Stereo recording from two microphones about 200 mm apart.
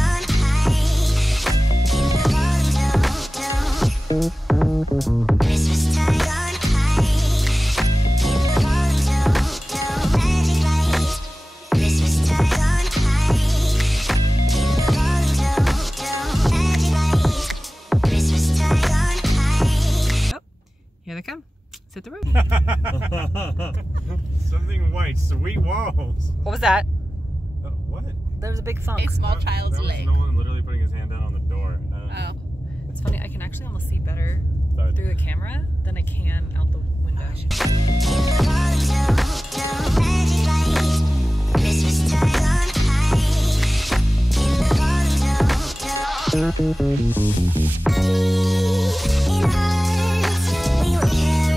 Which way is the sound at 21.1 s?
Centre (ahead or behind).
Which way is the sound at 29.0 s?
55° right (ahead or behind).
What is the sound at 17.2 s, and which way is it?
Music, centre (ahead or behind).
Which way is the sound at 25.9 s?
Centre (ahead or behind).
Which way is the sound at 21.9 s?
Centre (ahead or behind).